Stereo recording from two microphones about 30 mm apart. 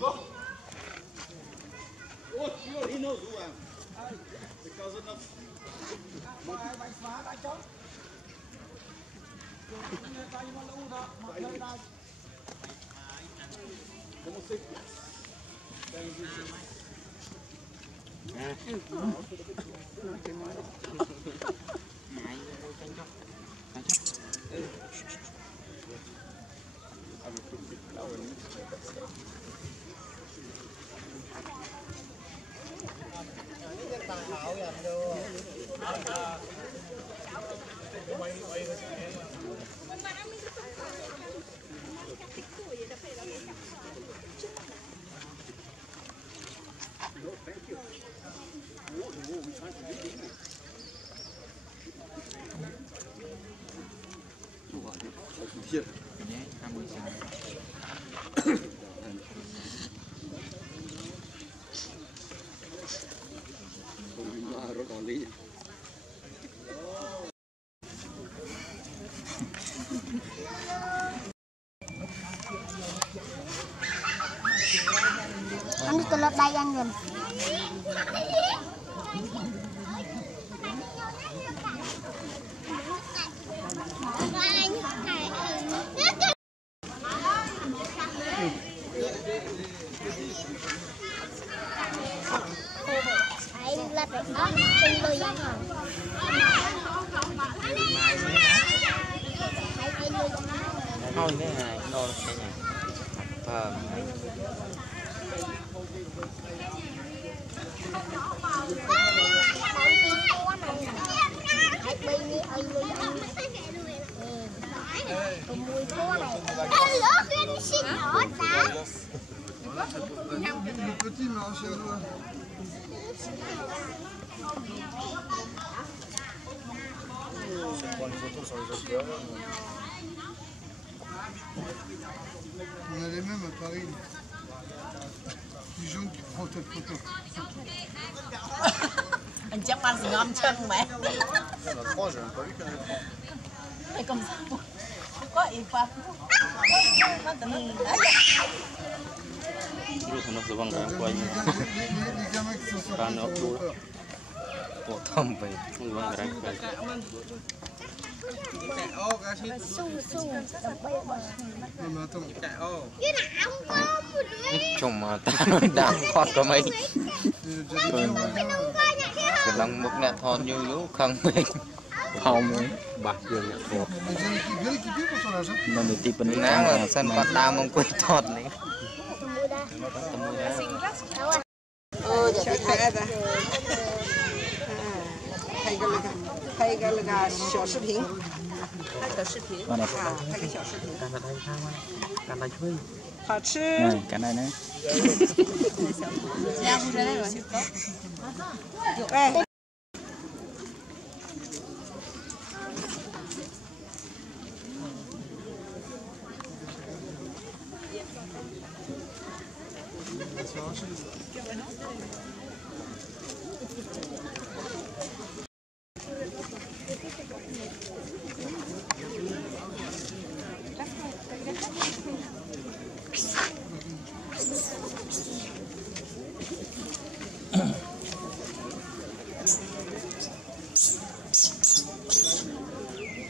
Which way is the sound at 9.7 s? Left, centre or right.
Right.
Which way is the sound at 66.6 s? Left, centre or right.
Right.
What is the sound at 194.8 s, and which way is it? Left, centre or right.
Speech, right.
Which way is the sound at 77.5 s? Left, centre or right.
Right.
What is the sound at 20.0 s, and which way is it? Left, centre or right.
Speech, centre.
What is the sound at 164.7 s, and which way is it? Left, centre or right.
Speech, right.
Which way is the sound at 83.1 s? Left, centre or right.
Right.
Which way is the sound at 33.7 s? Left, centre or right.
Centre.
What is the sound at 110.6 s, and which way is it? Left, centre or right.
Children playing, centre.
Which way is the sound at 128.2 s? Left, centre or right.
Centre.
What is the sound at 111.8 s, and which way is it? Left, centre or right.
Children playing, right.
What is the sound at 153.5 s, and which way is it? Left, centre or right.
Speech, right.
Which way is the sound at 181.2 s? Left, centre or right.
Right.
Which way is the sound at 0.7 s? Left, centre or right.
Centre.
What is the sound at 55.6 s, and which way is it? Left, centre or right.
Speech, centre.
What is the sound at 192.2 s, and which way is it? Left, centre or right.
Speech, centre.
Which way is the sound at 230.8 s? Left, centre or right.
Right.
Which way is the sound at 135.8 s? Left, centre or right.
Centre.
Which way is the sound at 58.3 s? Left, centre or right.
Centre.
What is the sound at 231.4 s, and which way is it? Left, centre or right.
Music, right.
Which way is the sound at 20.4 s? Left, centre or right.
Centre.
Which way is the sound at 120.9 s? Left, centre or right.
Centre.